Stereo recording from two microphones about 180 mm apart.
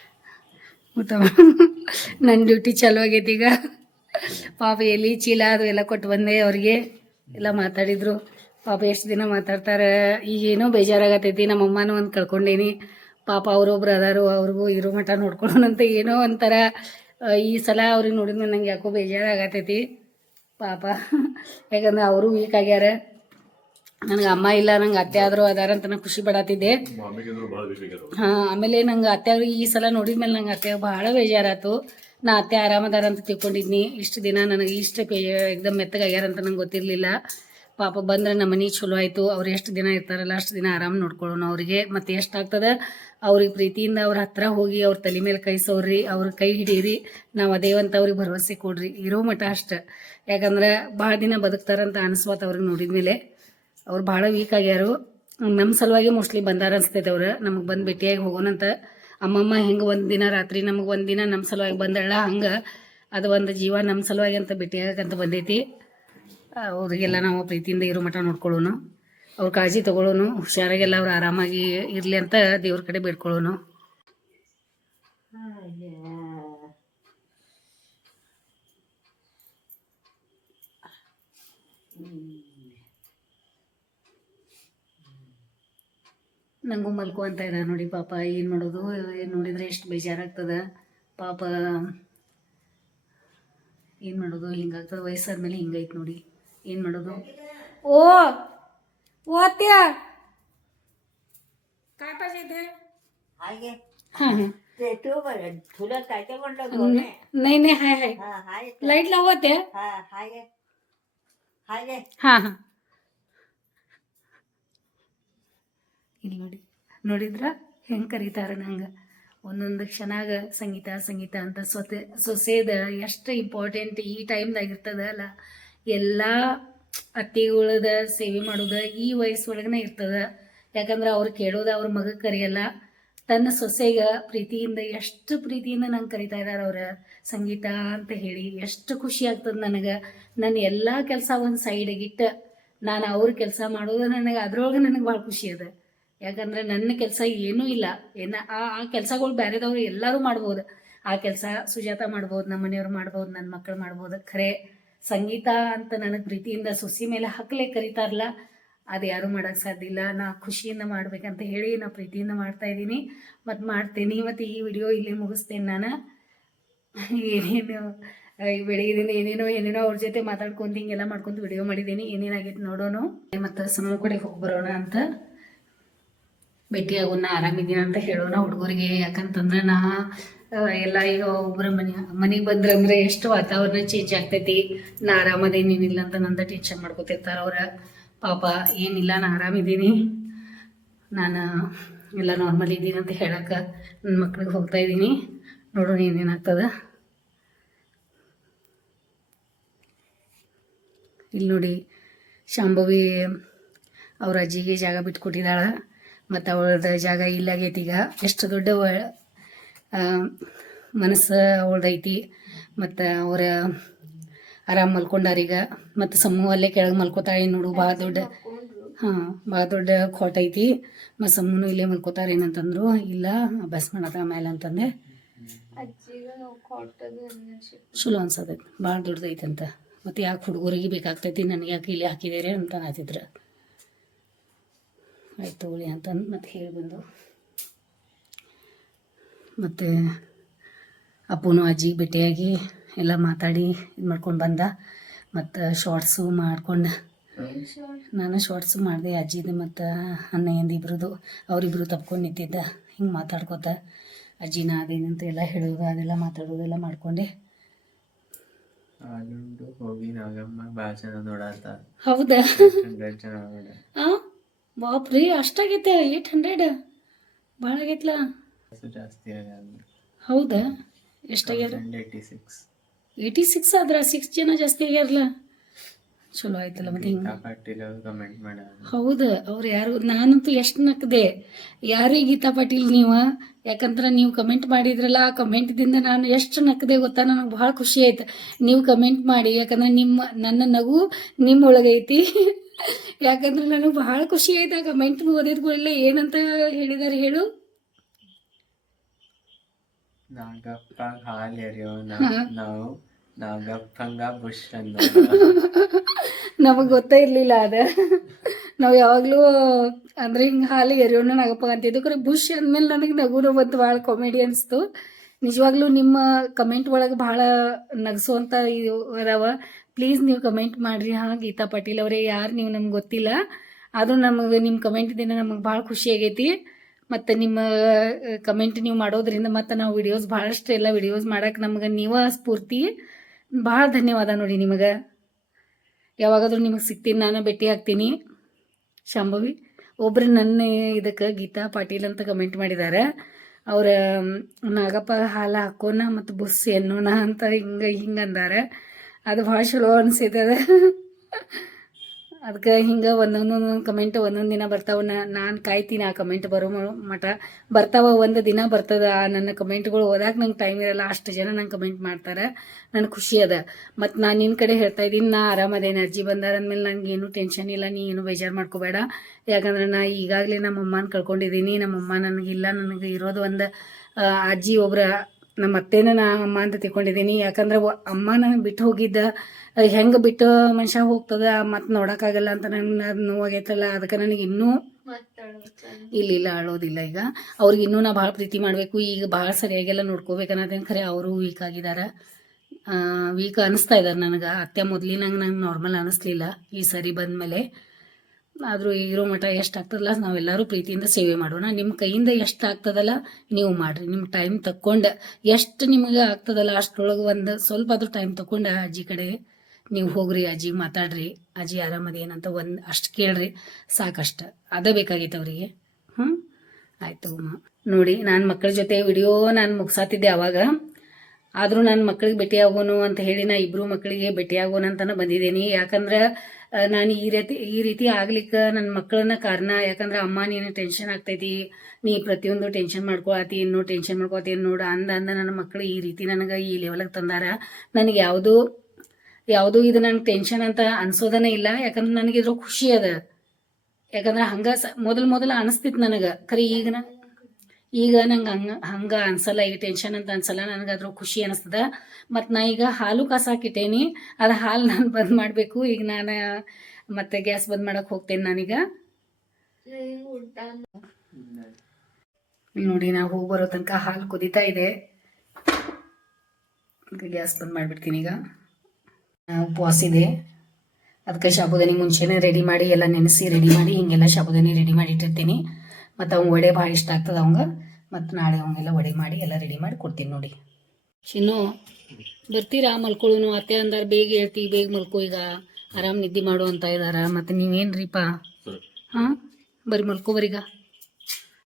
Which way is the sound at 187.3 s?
10° right (ahead or behind).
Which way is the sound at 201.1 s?
20° right (ahead or behind).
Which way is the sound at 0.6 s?
5° left (ahead or behind).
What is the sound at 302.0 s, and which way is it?
A woman's voice, 25° right (ahead or behind).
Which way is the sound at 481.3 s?
35° right (ahead or behind).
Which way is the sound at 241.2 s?
20° right (ahead or behind).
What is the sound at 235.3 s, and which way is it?
Speech, 30° right (ahead or behind).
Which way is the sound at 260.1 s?
Centre (ahead or behind).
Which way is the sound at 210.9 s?
20° right (ahead or behind).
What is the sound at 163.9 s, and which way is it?
Speech, 10° left (ahead or behind).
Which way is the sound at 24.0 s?
Centre (ahead or behind).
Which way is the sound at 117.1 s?
10° left (ahead or behind).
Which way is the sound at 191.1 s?
10° right (ahead or behind).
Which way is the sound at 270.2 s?
30° right (ahead or behind).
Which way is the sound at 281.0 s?
30° right (ahead or behind).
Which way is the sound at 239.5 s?
25° right (ahead or behind).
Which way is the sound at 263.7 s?
30° right (ahead or behind).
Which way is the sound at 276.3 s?
30° right (ahead or behind).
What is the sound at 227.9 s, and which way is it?
Speech, 25° right (ahead or behind).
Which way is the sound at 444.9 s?
5° left (ahead or behind).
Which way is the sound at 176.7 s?
5° right (ahead or behind).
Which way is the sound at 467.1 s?
15° left (ahead or behind).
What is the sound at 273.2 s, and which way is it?
A woman's voice, 30° right (ahead or behind).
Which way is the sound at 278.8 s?
30° right (ahead or behind).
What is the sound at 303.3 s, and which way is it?
Speech, centre (ahead or behind).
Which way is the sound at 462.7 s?
5° left (ahead or behind).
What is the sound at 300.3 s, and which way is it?
Speech, centre (ahead or behind).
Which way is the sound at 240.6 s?
15° right (ahead or behind).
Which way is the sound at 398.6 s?
25° right (ahead or behind).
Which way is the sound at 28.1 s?
5° right (ahead or behind).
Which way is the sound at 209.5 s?
20° right (ahead or behind).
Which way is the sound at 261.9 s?
30° right (ahead or behind).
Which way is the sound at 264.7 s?
30° right (ahead or behind).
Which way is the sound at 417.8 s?
10° left (ahead or behind).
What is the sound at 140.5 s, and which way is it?
A woman's voice, 10° left (ahead or behind).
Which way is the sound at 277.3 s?
Centre (ahead or behind).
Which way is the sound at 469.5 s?
10° left (ahead or behind).